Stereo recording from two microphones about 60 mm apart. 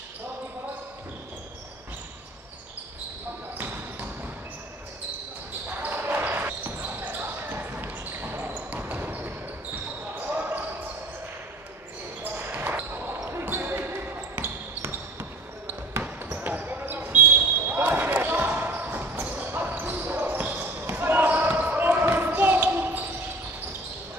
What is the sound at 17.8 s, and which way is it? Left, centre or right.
Basketball bounce, right.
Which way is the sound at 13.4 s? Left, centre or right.
Right.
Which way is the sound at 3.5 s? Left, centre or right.
Right.